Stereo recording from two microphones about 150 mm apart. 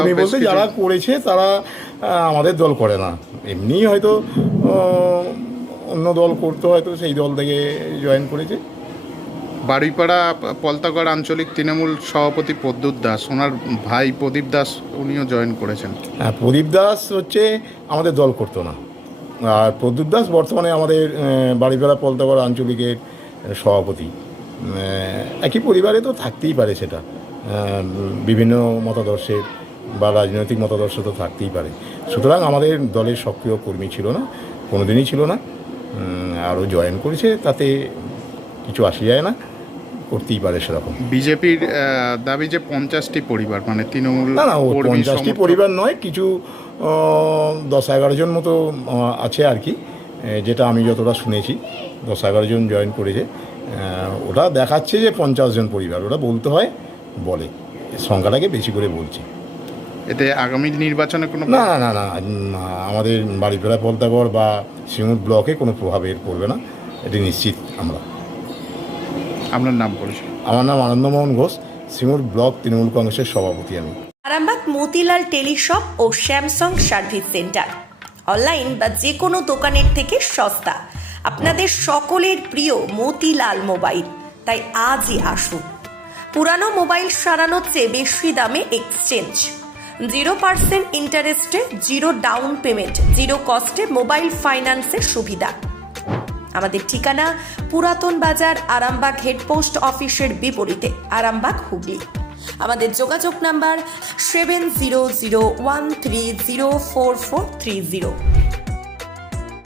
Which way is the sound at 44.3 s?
15° right (ahead or behind).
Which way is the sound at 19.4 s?
10° right (ahead or behind).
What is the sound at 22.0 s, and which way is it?
Speech, 10° right (ahead or behind).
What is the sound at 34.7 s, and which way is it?
Speech, 10° right (ahead or behind).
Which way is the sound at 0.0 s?
Centre (ahead or behind).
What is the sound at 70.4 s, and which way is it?
A man's voice, 15° right (ahead or behind).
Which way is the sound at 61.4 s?
15° right (ahead or behind).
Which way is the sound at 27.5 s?
10° right (ahead or behind).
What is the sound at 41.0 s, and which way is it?
Speech, centre (ahead or behind).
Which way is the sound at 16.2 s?
10° right (ahead or behind).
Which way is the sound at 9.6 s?
Centre (ahead or behind).